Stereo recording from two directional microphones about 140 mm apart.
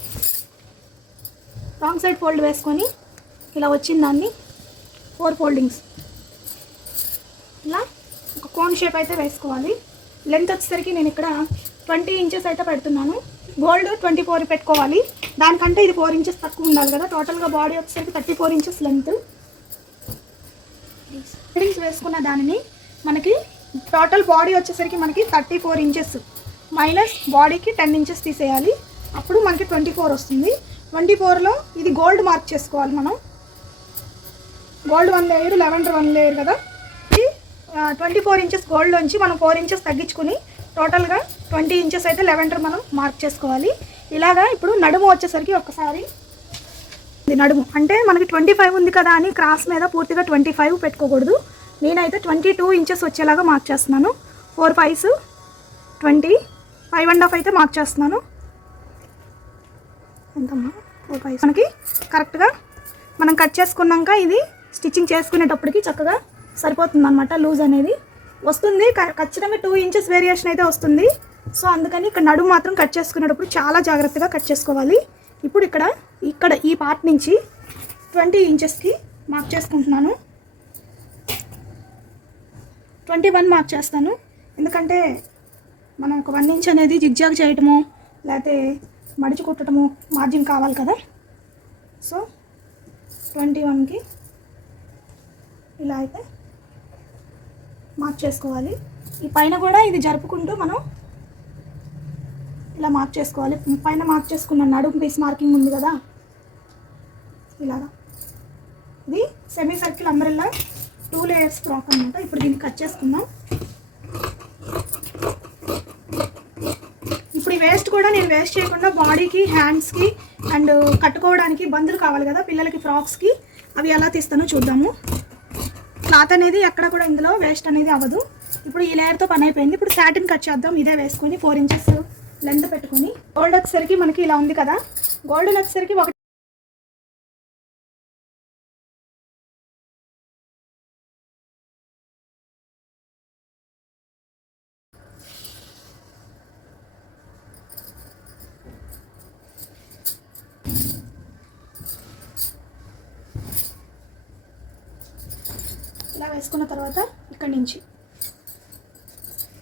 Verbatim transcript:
Wrong side fold వేసుకొని ఇలా వచ్చిన దాన్ని ఫోర్ ఫోల్డింగ్స్ ఇలా ఒక కోన్ షేప్ అయితే వేసుకోవాలి. లెంత్ వచ్చేసరికి నేను ఇక్కడ ట్వంటీ ఇంచెస్ అయితే పెడుతున్నాను. గోల్డ్ ట్వంటీ ఫోర్ పెట్టుకోవాలి, దానికంటే ఇది ఫోర్ ఇంచెస్ తక్కువ ఉండాలి కదా. టోటల్గా బాడీ వచ్చేసరికి thirty four inches length. Fittings వేసుకున్న దానిని మనకి టోటల్ బాడీ వచ్చేసరికి మనకి థర్టీ ఫోర్ ఇంచెస్ మైనస్ బాడీకి టెన్ ఇంచెస్ తీసేయాలి. అప్పుడు మనకి ట్వంటీ ఫోర్ వస్తుంది. ట్వంటీ ఫోర్లో ఇది గోల్డ్ మార్క్ చేసుకోవాలి మనం. Gold one layer, lavender one layer కదా. ఇది ట్వంటీ ఫోర్ ఇంచెస్ గోల్డ్లోంచి మనం ఫోర్ ఇంచెస్ తగ్గించుకుని టోటల్గా ట్వంటీ ఇంచెస్ అయితే లెవెండర్ మనం మార్క్ చేసుకోవాలి. ఇలాగా ఇప్పుడు నడుము వచ్చేసరికి ఒక్కసారి నడుము అంటే మనకి ట్వంటీ ఫైవ్ ఉంది కదా అని క్రాస్ మీద పూర్తిగా ట్వంటీ ఫైవ్ పెట్టుకోకూడదు. నేనైతే ట్వంటీ టూ ఇంచెస్ వచ్చేలాగా మార్క్ చేస్తున్నాను. Four fives twenty, five and half అయితే మార్క్ చేస్తున్నాను. ఎంతమ్మా ఫోర్ ఫైవ్ మనకి కరెక్ట్గా మనం కట్ చేసుకున్నాక ఇది స్టిచ్చింగ్ చేసుకునేటప్పటికి చక్కగా సరిపోతుంది అనమాట. లూజ్ అనేది వస్తుంది ఖచ్చితంగా టూ ఇంచెస్ వేరియేషన్ అయితే వస్తుంది. సో అందుకని ఇక్కడ నడుము మాత్రం కట్ చేసుకునేటప్పుడు చాలా జాగ్రత్తగా కట్ చేసుకోవాలి. ఇప్పుడు ఇక్కడ ఇక్కడ ఈ పార్ట్ నుంచి ట్వంటీ ఇంచెస్కి మార్క్ చేసుకుంటున్నాను. ట్వంటీ వన్ మార్క్ చేస్తాను, ఎందుకంటే మనం ఒక వన్ ఇంచ్ అనేది జిగ్జాగ్ చేయటము లేకపోతే మడిచి కుట్టడము మార్జిన్ కావాలి కదా. సో ట్వంటీ వన్కి ఇలా అయితే మార్క్ చేసుకోవాలి. ఈ పైన కూడా ఇది జరుపుకుంటూ మనం ఇలా మార్క్ చేసుకోవాలి. పైన మార్క్ చేసుకున్న నడుము పీస్ మార్కింగ్ ఉంది కదా, ఇలాగా ఇది semi circle umbrella two layers frock అనమాట. ఇప్పుడు దీన్ని కట్ చేసుకుందాం. ఇప్పుడు ఈ వేస్ట్ కూడా నేను వేస్ట్ చేయకుండా బాడీకి, హ్యాండ్స్కి అండ్ కట్టుకోవడానికి బందులు కావాలి కదా పిల్లలకి, ఫ్రాక్స్కి, అవి ఎలా తీస్తానో చూద్దాము. క్లాత్ అనేది ఎక్కడ కూడా ఇందులో వేస్ట్ అనేది అవ్వదు. ఇప్పుడు ఈ లేయర్తో పని అయిపోయింది. ఇప్పుడు సాటిన్ కట్ చేద్దాం. ఇదే వేసుకొని ఫోర్ ఇంచెస్ లెంత్ పెట్టుకొని గోల్డ్ వచ్చేసరికి మనకి ఇలా ఉంది కదా. గోల్డ్ వచ్చేసరికి ఒకటి ఇలా వేసుకున్న తర్వాత ఇక్కడి నుంచి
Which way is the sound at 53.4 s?
10° left (ahead or behind).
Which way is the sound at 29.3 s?
25° right (ahead or behind).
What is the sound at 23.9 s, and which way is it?
A woman's voice, 25° right (ahead or behind).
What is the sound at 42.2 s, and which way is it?
A woman's voice, 15° right (ahead or behind).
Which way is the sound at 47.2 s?
15° left (ahead or behind).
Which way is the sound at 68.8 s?
5° right (ahead or behind).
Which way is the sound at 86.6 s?
90° right.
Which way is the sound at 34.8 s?
30° right (ahead or behind).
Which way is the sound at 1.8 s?
25° right (ahead or behind).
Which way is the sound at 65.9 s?
25° right (ahead or behind).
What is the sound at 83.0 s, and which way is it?
A woman's voice, 65° right (ahead or behind).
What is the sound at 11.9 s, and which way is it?
Speech, 10° left (ahead or behind).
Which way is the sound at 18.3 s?
20° right (ahead or behind).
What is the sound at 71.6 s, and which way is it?
A woman's voice, 25° right (ahead or behind).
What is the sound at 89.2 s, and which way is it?
A woman's voice, 70° right (ahead or behind).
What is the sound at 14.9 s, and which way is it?
Speech, 25° right (ahead or behind).